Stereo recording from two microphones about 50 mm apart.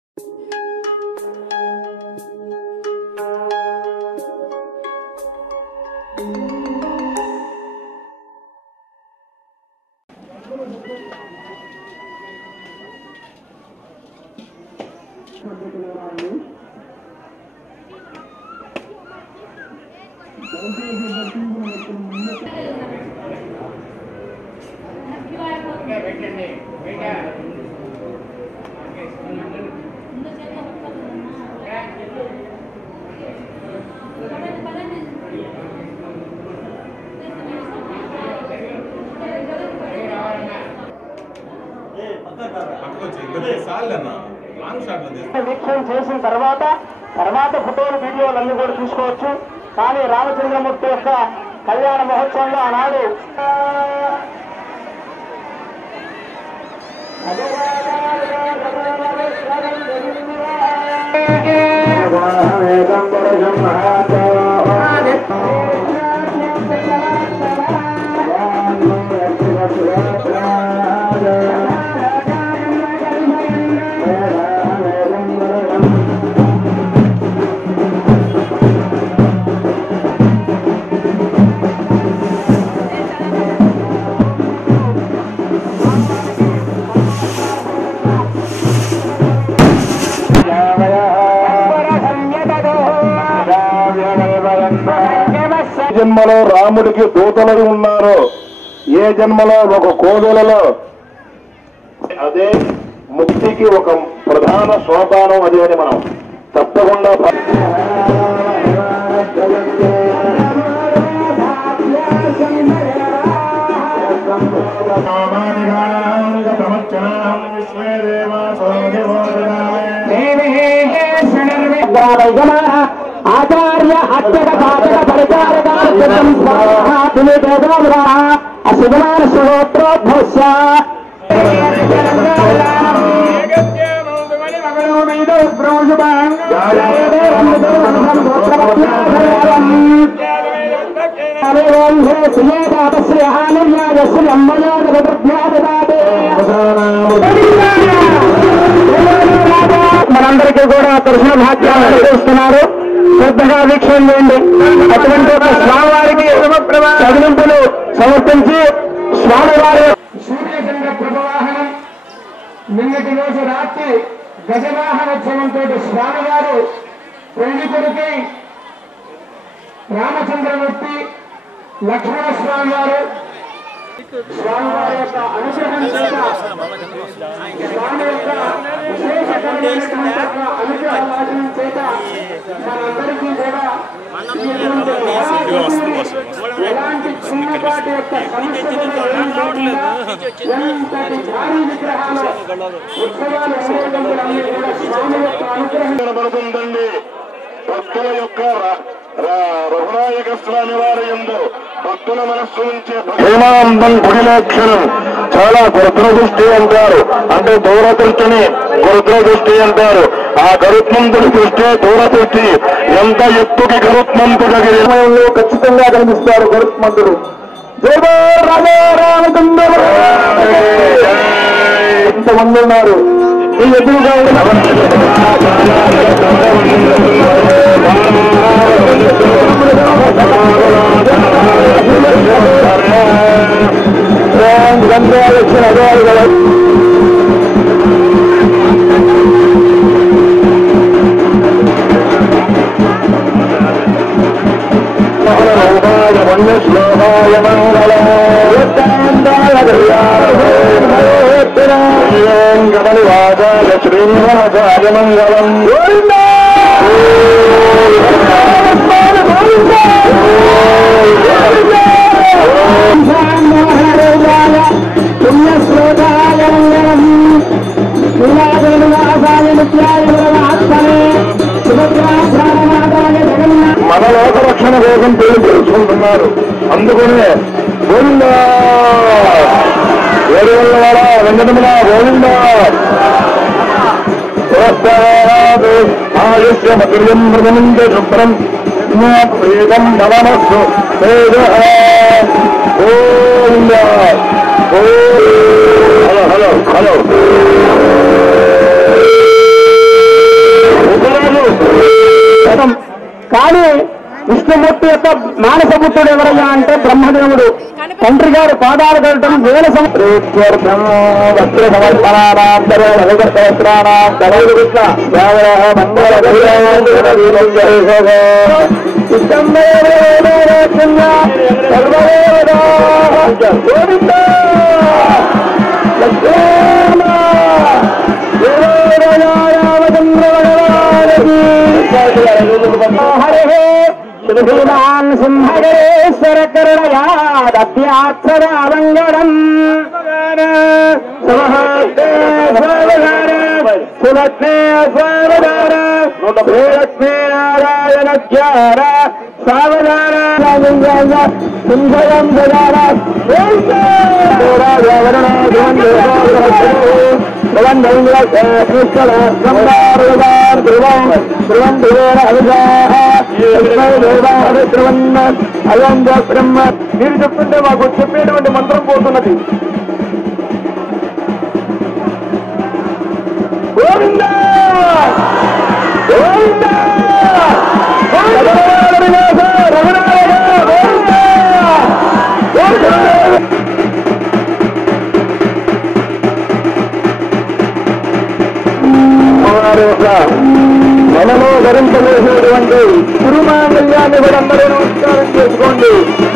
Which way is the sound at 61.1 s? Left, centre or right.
Centre.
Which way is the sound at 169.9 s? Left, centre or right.
Right.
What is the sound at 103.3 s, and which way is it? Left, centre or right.
Speech, centre.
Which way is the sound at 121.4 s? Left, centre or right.
Centre.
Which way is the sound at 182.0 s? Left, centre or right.
Right.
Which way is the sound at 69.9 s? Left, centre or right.
Centre.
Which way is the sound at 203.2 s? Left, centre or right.
Centre.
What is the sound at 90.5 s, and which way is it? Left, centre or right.
Music, centre.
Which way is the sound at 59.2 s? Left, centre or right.
Left.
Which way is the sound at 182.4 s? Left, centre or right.
Right.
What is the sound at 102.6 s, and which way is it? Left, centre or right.
Slam, centre.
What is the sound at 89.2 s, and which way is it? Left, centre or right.
Music, centre.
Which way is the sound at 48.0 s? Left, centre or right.
Centre.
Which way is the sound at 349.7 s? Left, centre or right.
Centre.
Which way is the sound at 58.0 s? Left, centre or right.
Centre.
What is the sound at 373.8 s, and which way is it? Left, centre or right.
Music, centre.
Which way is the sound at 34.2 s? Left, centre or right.
Centre.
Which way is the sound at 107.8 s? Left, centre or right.
Centre.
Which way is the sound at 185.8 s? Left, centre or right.
Centre.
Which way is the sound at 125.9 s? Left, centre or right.
Centre.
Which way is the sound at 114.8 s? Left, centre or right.
Centre.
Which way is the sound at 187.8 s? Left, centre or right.
Right.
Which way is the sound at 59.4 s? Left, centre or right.
Left.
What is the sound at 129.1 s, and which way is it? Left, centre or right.
Music, centre.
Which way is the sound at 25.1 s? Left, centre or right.
Centre.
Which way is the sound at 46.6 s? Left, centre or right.
Centre.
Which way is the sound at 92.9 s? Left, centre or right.
Right.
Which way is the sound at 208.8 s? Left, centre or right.
Centre.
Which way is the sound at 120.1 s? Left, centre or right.
Centre.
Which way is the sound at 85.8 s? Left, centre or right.
Centre.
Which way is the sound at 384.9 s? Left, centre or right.
Centre.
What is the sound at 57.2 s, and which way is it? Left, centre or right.
Speech, left.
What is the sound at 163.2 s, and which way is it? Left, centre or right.
A man's voice, right.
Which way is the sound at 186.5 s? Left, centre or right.
Right.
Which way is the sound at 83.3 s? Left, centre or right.
Centre.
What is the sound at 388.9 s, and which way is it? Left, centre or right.
Music, centre.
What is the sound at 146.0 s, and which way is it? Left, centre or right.
Music, centre.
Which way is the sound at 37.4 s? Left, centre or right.
Centre.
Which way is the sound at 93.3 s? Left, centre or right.
Centre.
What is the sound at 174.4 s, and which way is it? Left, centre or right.
A man's voice, right.